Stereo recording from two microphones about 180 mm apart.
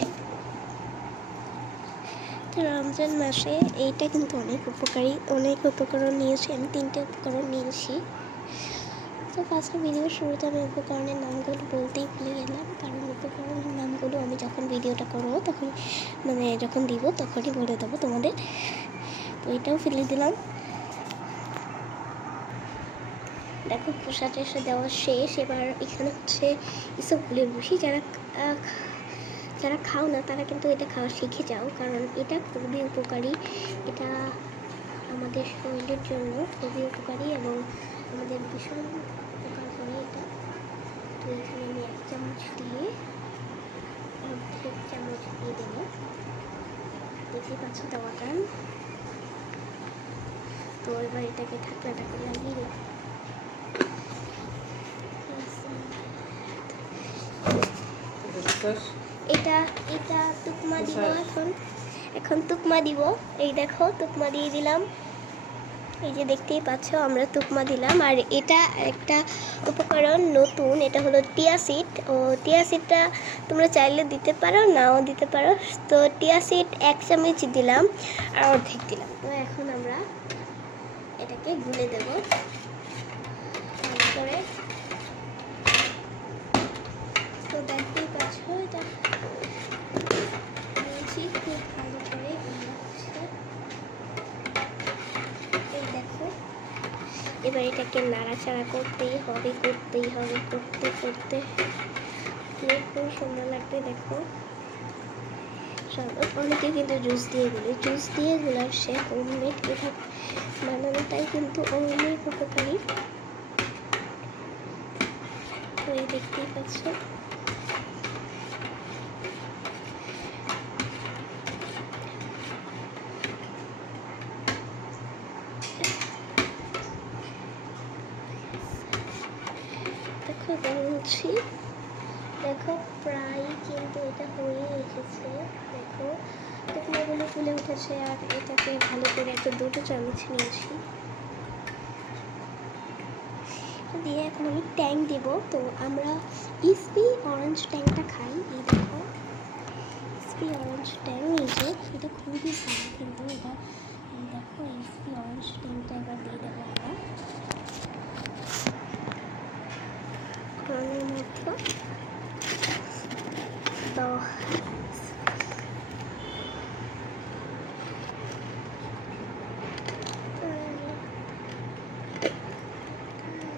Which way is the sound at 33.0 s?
50° left (ahead or behind).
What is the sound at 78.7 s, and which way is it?
Speech, 55° left (ahead or behind).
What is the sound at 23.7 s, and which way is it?
A woman's voice, 45° left (ahead or behind).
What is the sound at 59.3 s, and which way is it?
Hands, 50° left (ahead or behind).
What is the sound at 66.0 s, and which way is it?
Speech, 30° left (ahead or behind).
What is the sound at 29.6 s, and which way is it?
A woman's voice, 50° left (ahead or behind).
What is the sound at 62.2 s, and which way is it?
Speech, 40° left (ahead or behind).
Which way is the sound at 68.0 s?
35° left (ahead or behind).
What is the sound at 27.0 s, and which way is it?
A woman's voice, 45° left (ahead or behind).